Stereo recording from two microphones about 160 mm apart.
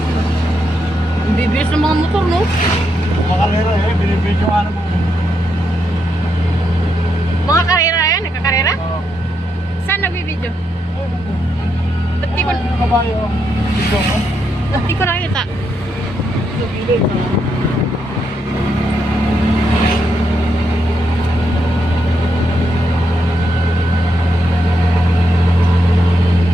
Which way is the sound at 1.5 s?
5° left (ahead or behind).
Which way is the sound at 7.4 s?
20° left (ahead or behind).